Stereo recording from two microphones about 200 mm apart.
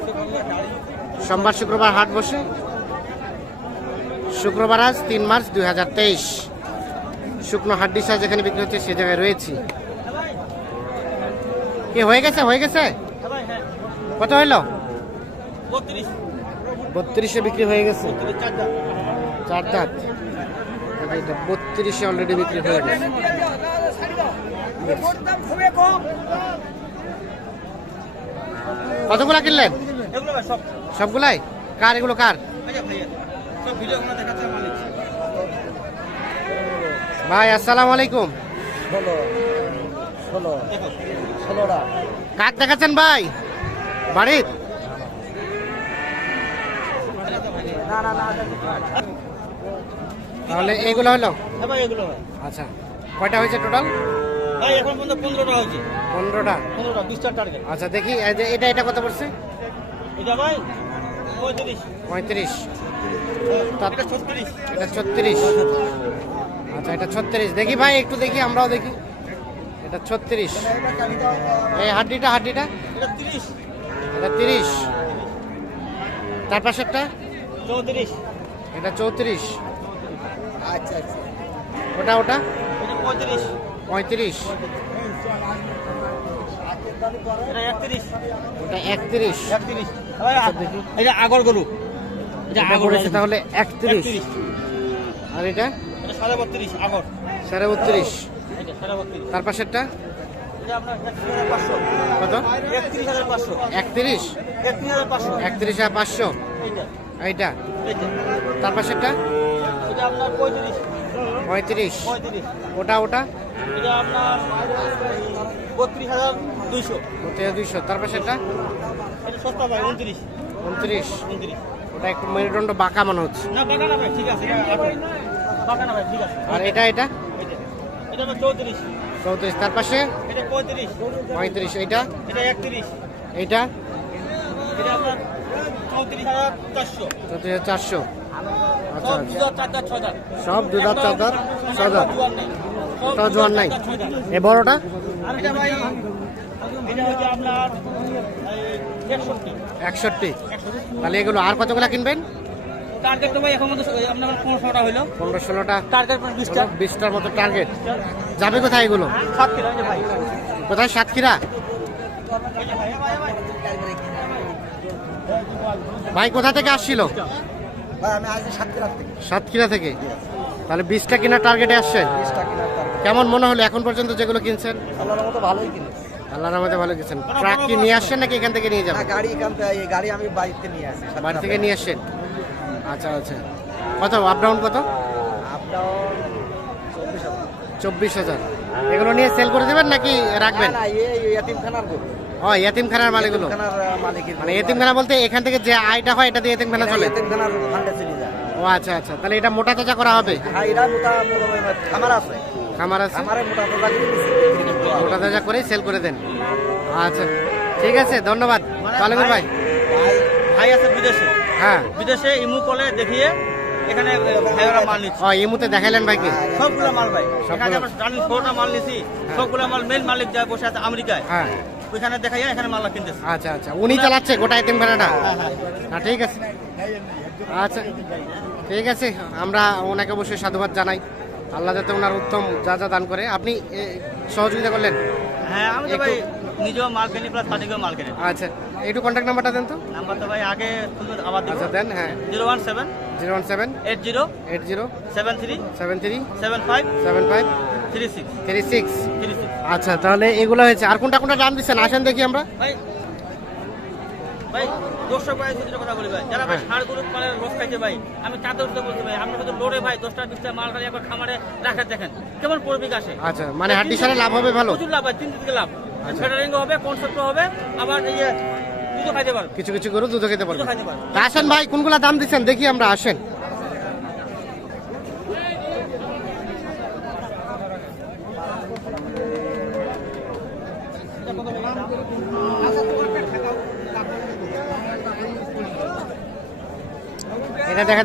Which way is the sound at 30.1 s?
15° right (ahead or behind).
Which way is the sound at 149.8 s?
Centre (ahead or behind).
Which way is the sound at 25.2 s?
45° left (ahead or behind).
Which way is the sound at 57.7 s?
Centre (ahead or behind).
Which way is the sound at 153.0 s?
50° right (ahead or behind).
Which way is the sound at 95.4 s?
Centre (ahead or behind).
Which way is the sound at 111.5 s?
Centre (ahead or behind).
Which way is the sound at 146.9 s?
40° right (ahead or behind).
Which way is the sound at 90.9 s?
40° left (ahead or behind).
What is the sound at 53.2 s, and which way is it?
A man's voice, centre (ahead or behind).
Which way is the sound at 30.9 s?
Centre (ahead or behind).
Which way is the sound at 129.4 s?
5° left (ahead or behind).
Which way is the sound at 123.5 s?
45° right (ahead or behind).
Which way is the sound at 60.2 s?
35° right (ahead or behind).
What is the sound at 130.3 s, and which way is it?
Speech, 40° right (ahead or behind).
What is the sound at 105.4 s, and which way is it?
Speech, centre (ahead or behind).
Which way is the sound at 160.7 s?
Centre (ahead or behind).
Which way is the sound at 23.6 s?
45° left (ahead or behind).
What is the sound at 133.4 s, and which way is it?
Speech, centre (ahead or behind).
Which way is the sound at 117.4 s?
5° left (ahead or behind).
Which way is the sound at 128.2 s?
25° right (ahead or behind).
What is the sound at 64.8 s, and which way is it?
A man's voice, centre (ahead or behind).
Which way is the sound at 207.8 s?
5° right (ahead or behind).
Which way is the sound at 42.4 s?
Centre (ahead or behind).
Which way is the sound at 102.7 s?
15° left (ahead or behind).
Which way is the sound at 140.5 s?
10° left (ahead or behind).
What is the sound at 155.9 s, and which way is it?
A man's voice, 20° right (ahead or behind).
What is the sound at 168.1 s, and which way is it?
Speech, 15° right (ahead or behind).